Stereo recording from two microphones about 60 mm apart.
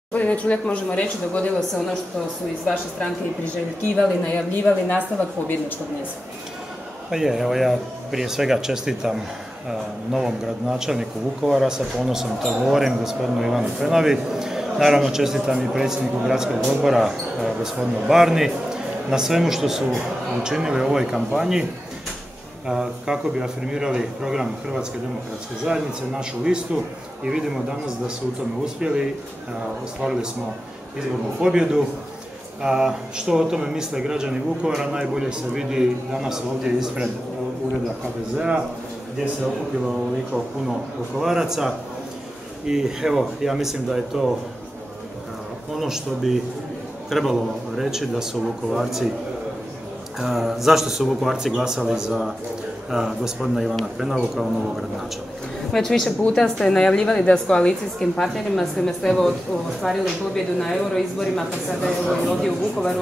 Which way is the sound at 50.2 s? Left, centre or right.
Centre.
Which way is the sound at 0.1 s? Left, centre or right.
Left.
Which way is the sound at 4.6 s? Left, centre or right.
Left.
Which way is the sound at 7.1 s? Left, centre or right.
Centre.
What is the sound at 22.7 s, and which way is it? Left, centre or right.
Speech, centre.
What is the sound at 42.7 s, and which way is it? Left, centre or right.
A man's voice, centre.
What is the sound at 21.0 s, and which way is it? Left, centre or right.
Speech, centre.